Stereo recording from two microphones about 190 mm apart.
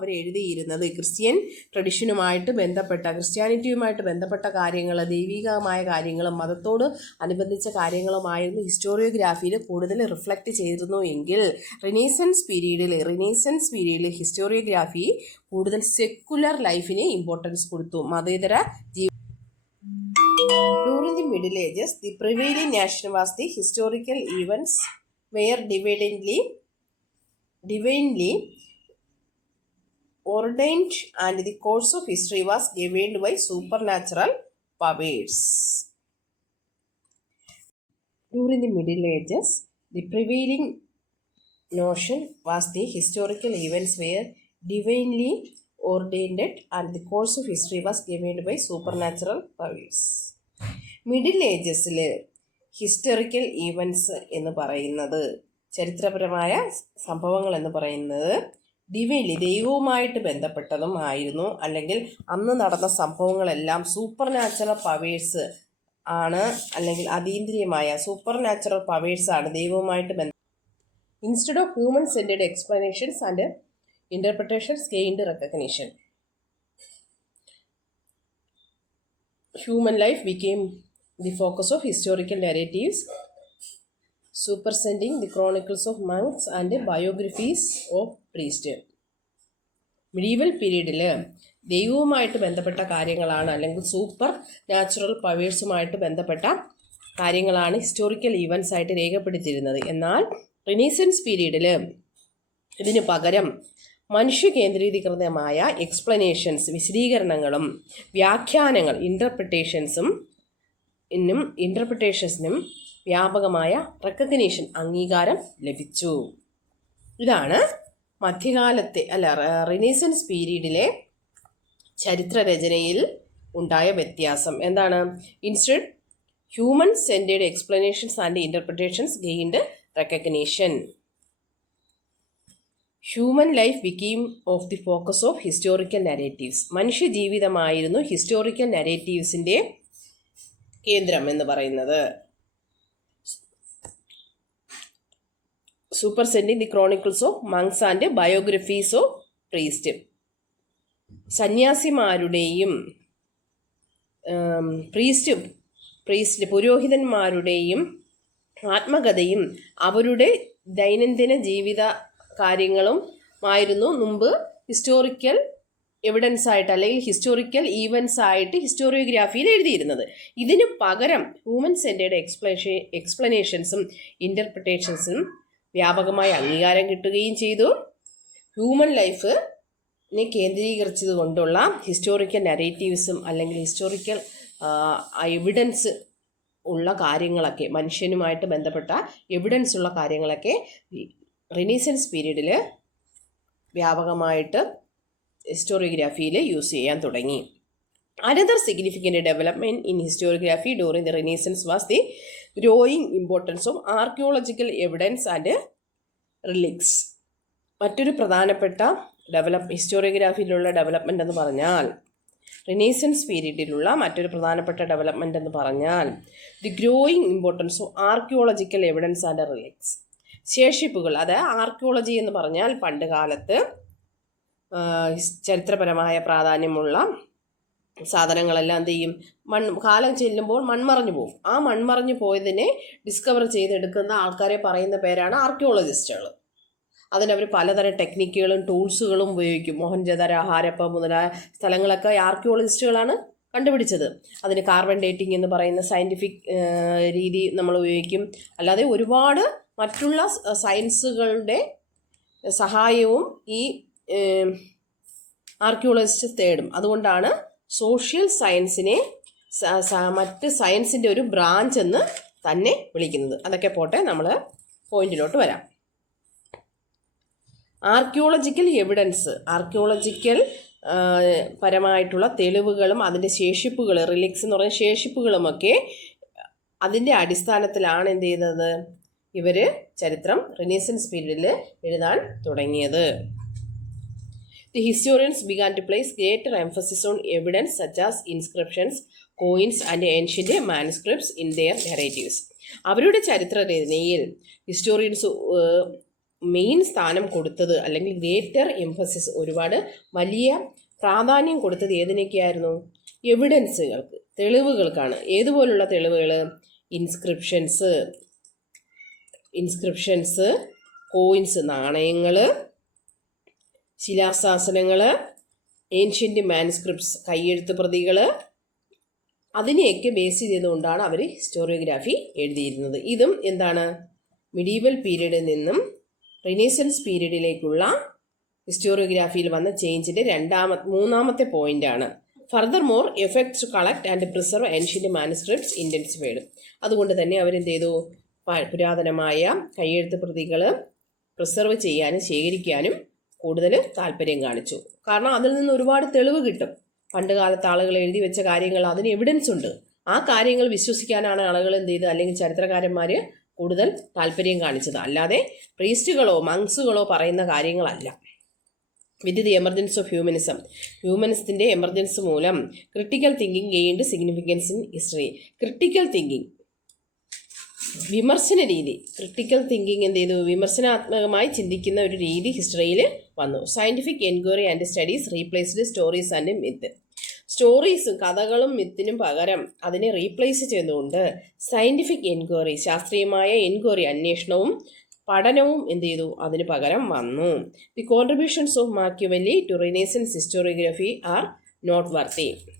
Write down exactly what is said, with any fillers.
അവർ എഴുതിയിരുന്നത് ക്രിസ്ത്യൻ ട്രഡിഷനുമായിട്ട് ബന്ധപ്പെട്ട ക്രിസ്ത്യാനിറ്റിയുമായിട്ട് ബന്ധപ്പെട്ട കാര്യങ്ങൾ, ദൈവികമായ കാര്യങ്ങളും മതത്തോട് അനുബന്ധിച്ച കാര്യങ്ങളുമായിരുന്നു ഹിസ്റ്റോറിയോഗ്രാഫിയിൽ കൂടുതൽ റിഫ്ലക്റ്റ് ചെയ്തിരുന്നു എങ്കിൽ റിനേസൻസ് പീരീഡിൽ റിനേസൻസ് പീരീഡിൽ ഹിസ്റ്റോറിയോഗ്രാഫി കൂടുതൽ സെക്കുലർ ലൈഫിന് ഇമ്പോർട്ടൻസ് കൊടുത്തു. മതേതര ജീവ During the Middle Ages, the prevailing nation was the historical events were divinely, divinely ordained and the course of history was governed by supernatural powers. During the Middle Ages, the prevailing notion was the historical events were divinely ordained and the course of history was governed by supernatural powers. Middle ഏജസിൽ historical events എന്ന് പറയുന്നത്, ചരിത്രപരമായ സംഭവങ്ങൾ എന്ന് പറയുന്നത് divinely ദൈവവുമായിട്ട് ബന്ധപ്പെട്ടതും ആയിരുന്നു. അല്ലെങ്കിൽ അന്ന് നടന്ന സംഭവങ്ങളെല്ലാം സൂപ്പർ നാച്ചുറൽ പവേഴ്സ് ആണ്, അല്ലെങ്കിൽ അതീന്ദ്രിയമായ സൂപ്പർ നാച്ചുറൽ പവേഴ്സ് ആണ് ദൈവവുമായിട്ട് ബന്ധ instead of human centered explanations and interpretations gained recognition. Human life became the focus of historical narratives, superseding the chronicles of monks and biographies of priests. Medieval periodil ദൈവവുമായിട്ട് ബന്ധപ്പെട്ട കാര്യങ്ങളാണ്, അല്ലെങ്കിൽ super natural പവേഴ്സുമായിട്ട് ബന്ധപ്പെട്ട കാര്യങ്ങളാണ് historical events ആയിട്ട് രേഖപ്പെടുത്തിയിരുന്നത്. എന്നാൽ റിനീസൻസ് പീരീഡിൽ ഇതിന് പകരം മനുഷ്യ കേന്ദ്രീകൃതമായ എക്സ്പ്ലനേഷൻസ്, വിശദീകരണങ്ങളും വ്യാഖ്യാനങ്ങൾ, ഇൻ്റർപ്രിട്ടേഷൻസും ഇന്നും ഇൻ്റർപ്രിട്ടേഷൻസിനും വ്യാപകമായ റെക്കഗ്നീഷൻ, അംഗീകാരം ലഭിച്ചു. ഇതാണ് മധ്യകാലത്തെ അല്ല റിനീസൻസ് പീരീഡിലെ ചരിത്രരചനയിൽ ഉണ്ടായ വ്യത്യാസം. എന്താണ്? Instead human centered explanations and interpretations gained recognition. Human life became of the focus of historical narratives. മനുഷ്യജീവിതമായിരുന്നു historical നരേറ്റീവ്സിൻ്റെ കേന്ദ്രം എന്ന് പറയുന്നത്. സൂപ്പർസെൻഡിങ് the chronicles of മങ്സ് and biographies of priest. സന്യാസിമാരുടെയും priest priest പുരോഹിതന്മാരുടെയും ആത്മകഥയും അവരുടെ ദൈനംദിന ജീവിത കാര്യങ്ങളും ആയിരുന്നു മുമ്പ് ഹിസ്റ്റോറിക്കൽ എവിഡൻസ് ആയിട്ട്, അല്ലെങ്കിൽ ഹിസ്റ്റോറിക്കൽ ഈവൻസ് ആയിട്ട് ഹിസ്റ്റോറിയോഗ്രാഫിയിൽ എഴുതിയിരുന്നത്. ഇതിനു പകരം ഹ്യൂമൻ സെൻറ്റേഡ് എക്സ്പ്ലനേഷൻ എക്സ്പ്ലനേഷൻസും ഇൻ്റർപ്രിട്ടേഷൻസും വ്യാപകമായ അംഗീകാരം കിട്ടുകയും ചെയ്തു. ഹ്യൂമൻ ലൈഫിനെ കേന്ദ്രീകരിച്ചത് കൊണ്ടുള്ള ഹിസ്റ്റോറിക്കൽ നരേറ്റീവ്സും അല്ലെങ്കിൽ ഹിസ്റ്റോറിക്കൽ എവിഡൻസ് ഉള്ള കാര്യങ്ങളൊക്കെ, മനുഷ്യനുമായിട്ട് ബന്ധപ്പെട്ട എവിഡൻസ് ഉള്ള കാര്യങ്ങളൊക്കെ റിനീസൻസ് പീരീഡിൽ വ്യാപകമായിട്ട് ഹിസ്റ്റോറിയോഗ്രാഫിയിൽ യൂസ് ചെയ്യാൻ തുടങ്ങി. Another significant development in historiography during the റിനീസൻസ് was the growing importance of archaeological evidence and relics. മറ്റൊരു പ്രധാനപ്പെട്ട ഡെവലപ്പ് ഹിസ്റ്റോറിയോഗ്രാഫിയിലുള്ള ഡെവലപ്മെൻ്റ് എന്ന് പറഞ്ഞാൽ, റിനേസൻസ് പീരീഡിലുള്ള മറ്റൊരു പ്രധാനപ്പെട്ട ഡെവലപ്മെൻ്റ് എന്ന് പറഞ്ഞാൽ the growing importance of archaeological evidence and relics. ശേഷിപ്പുകൾ, അതായത് ആർക്കിയോളജി എന്ന് പറഞ്ഞാൽ പണ്ട് കാലത്ത് ചരിത്രപരമായ പ്രാധാന്യമുള്ള സാധനങ്ങളെല്ലാം എന്ത് ചെയ്യും, മൺ കാലം ചെല്ലുമ്പോൾ മൺമറഞ്ഞു പോകും. ആ മൺമറഞ്ഞു പോയതിനെ ഡിസ്കവർ ചെയ്തെടുക്കുന്ന ആൾക്കാരെ പറയുന്ന പേരാണ് ആർക്കിയോളജിസ്റ്റുകൾ. അതിനവർ പലതരം ടെക്നിക്കുകളും ടൂൾസുകളും ഉപയോഗിക്കും. മോഹൻജദാര, ഹാരപ്പ മുതലായ സ്ഥലങ്ങളൊക്കെ ആർക്കിയോളജിസ്റ്റുകളാണ് കണ്ടുപിടിച്ചത്. അതിന് കാർബൺ ഡേറ്റിംഗ് എന്ന് പറയുന്ന സയൻറ്റിഫിക് രീതി നമ്മൾ ഉപയോഗിക്കും. അല്ലാതെ ഒരുപാട് മറ്റുള്ള സയൻസുകളുടെ സഹായവും ഈ ആർക്കിയോളജിസ്റ്റ് തേടും. അതുകൊണ്ടാണ് സോഷ്യൽ സയൻസിനെ മറ്റ് സയൻസിൻ്റെ ഒരു ബ്രാഞ്ച് എന്ന് തന്നെ വിളിക്കുന്നത്. അതൊക്കെ പോട്ടെ, നമ്മൾ പോയിന്റിലോട്ട് വരാം. ആർക്കിയോളജിക്കൽ എവിഡൻസ്, ആർക്കിയോളജിക്കൽ പരമായിട്ടുള്ള തെളിവുകളും അതിൻ്റെ ശേഷിപ്പുകൾ, റിലിക്സ് എന്ന് പറയുന്ന ശേഷിപ്പുകളുമൊക്കെ അതിൻ്റെ അടിസ്ഥാനത്തിലാണ് എന്ത് ചെയ്തത്, ഇവർ ചരിത്രം റിനേസൻസ് പീരീഡിൽ എഴുതാൻ തുടങ്ങിയത്. The historians began to place greater emphasis on evidence such as inscriptions, coins and ancient manuscripts in their narratives. അവരുടെ ചരിത്ര രചനയിൽ ഹിസ്റ്റോറിയൻസ് മെയിൻ സ്ഥാനം കൊടുത്തത്, അല്ലെങ്കിൽ ഗ്രേറ്റർ എംഫസിസ്, ഒരുപാട് വലിയ പ്രാധാന്യം കൊടുത്തത് ഏതിനൊക്കെയായിരുന്നു? എവിഡൻസുകൾക്ക്, തെളിവുകൾക്കാണ്. ഏതുപോലുള്ള തെളിവുകൾ? ഇൻസ്ക്രിപ്ഷൻസ് ഇൻസ്ക്രിപ്ഷൻസ് കോയിൻസ്, നാണയങ്ങൾ, ശിലാശാസനങ്ങൾ, ഏൻഷ്യൻ്റ് മാനുസ്ക്രിപ്റ്റ്സ്, കയ്യെഴുത്ത് പ്രതികൾ, അതിനെയൊക്കെ ബേസ് ചെയ്തുകൊണ്ടാണ് അവർ ഹിസ്റ്റോറിയോഗ്രാഫി എഴുതിയിരുന്നത്. ഇതും എന്താണ്, മിഡീവൽ പീരീഡിൽ നിന്നും റിനേസൻസ് പീരീഡിലേക്കുള്ള ഹിസ്റ്റോറിയോഗ്രാഫിയിൽ വന്ന ചേഞ്ചിൻ്റെ രണ്ടാമത്തെ മൂന്നാമത്തെ പോയിൻ്റാണ്. Further more effects to collect and preserve ancient manuscripts intensified. അതുകൊണ്ട് തന്നെ അവരെന്ത് ചെയ്തു, പുരാതനമായ കയ്യെഴുത്ത് പ്രതികൾ പ്രിസർവ് ചെയ്യാനും ശേഖരിക്കാനും കൂടുതൽ താല്പര്യം കാണിച്ചു. കാരണം അതിൽ നിന്ന് ഒരുപാട് തെളിവ് കിട്ടും. പണ്ട് കാലത്ത് ആളുകൾ എഴുതി വെച്ച കാര്യങ്ങൾ, അതിന് എവിഡൻസ് ഉണ്ട്. ആ കാര്യങ്ങൾ വിശ്വസിക്കാനാണ് ആളുകൾ എന്ത് ചെയ്ത്, അല്ലെങ്കിൽ ചരിത്രകാരന്മാർ കൂടുതൽ താല്പര്യം കാണിച്ചത്. അല്ലാതെ പ്രീസ്റ്റുകളോ മങ്സുകളോ പറയുന്ന കാര്യങ്ങളല്ല. With the emergence of humanism, ഹ്യൂമനിസത്തിൻ്റെ emergence മൂലം critical thinking gained significance in history. Critical thinking, വിമർശന രീതി, ക്രിട്ടിക്കൽ തിങ്കിങ് എന്ത് ചെയ്തു, വിമർശനാത്മകമായി ചിന്തിക്കുന്ന ഒരു രീതി ഹിസ്റ്ററിയിൽ വന്നു. Scientific enquiry and studies replaced stories and myth. സ്റ്റോറീസും കഥകളും മിത്തിനും പകരം അതിനെ റീപ്ലേസ് ചെയ്തുകൊണ്ട് സയൻറ്റിഫിക് എൻക്വയറി, ശാസ്ത്രീയമായ എൻക്വയറി, അന്വേഷണവും പഠനവും എന്ത് ചെയ്തു, അതിന് പകരം വന്നു. The contributions of Machiavelli to renaissance historiography are not worthy.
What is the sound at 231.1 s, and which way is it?
Speech, 40° left (ahead or behind).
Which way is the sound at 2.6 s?
70° left (ahead or behind).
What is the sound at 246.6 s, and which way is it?
Speech, 50° left (ahead or behind).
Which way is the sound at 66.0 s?
Centre (ahead or behind).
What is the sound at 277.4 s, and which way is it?
Speech, 40° left (ahead or behind).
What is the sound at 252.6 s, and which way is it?
Speech, 40° left (ahead or behind).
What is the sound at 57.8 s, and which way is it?
Speech, 15° left (ahead or behind).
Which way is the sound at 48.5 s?
10° left (ahead or behind).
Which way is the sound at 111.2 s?
35° left (ahead or behind).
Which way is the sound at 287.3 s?
40° left (ahead or behind).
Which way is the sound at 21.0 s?
10° left (ahead or behind).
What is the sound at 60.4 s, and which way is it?
Speech, centre (ahead or behind).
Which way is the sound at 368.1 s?
35° left (ahead or behind).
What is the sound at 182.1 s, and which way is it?
Speech, 45° left (ahead or behind).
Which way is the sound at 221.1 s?
45° left (ahead or behind).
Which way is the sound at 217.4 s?
35° left (ahead or behind).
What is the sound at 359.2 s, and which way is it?
Speech, 30° left (ahead or behind).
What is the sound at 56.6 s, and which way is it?
Speech, centre (ahead or behind).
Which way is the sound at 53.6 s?
10° left (ahead or behind).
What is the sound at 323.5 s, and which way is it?
A woman's voice, 35° left (ahead or behind).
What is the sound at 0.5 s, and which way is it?
A woman's voice, 55° left (ahead or behind).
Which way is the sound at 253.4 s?
5° left (ahead or behind).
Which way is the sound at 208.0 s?
35° left (ahead or behind).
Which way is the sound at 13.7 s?
15° left (ahead or behind).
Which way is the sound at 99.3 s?
35° left (ahead or behind).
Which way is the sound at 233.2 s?
35° left (ahead or behind).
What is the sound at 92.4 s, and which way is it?
Speech, 40° left (ahead or behind).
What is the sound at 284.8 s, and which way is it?
Speech, 30° left (ahead or behind).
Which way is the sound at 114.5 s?
50° left (ahead or behind).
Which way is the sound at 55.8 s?
15° left (ahead or behind).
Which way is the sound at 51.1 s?
10° left (ahead or behind).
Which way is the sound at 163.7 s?
30° left (ahead or behind).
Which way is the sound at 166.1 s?
35° left (ahead or behind).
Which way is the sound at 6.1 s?
85° left.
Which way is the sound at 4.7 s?
55° left (ahead or behind).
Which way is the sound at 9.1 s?
10° left (ahead or behind).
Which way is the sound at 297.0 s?
35° left (ahead or behind).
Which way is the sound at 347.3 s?
35° left (ahead or behind).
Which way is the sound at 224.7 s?
35° left (ahead or behind).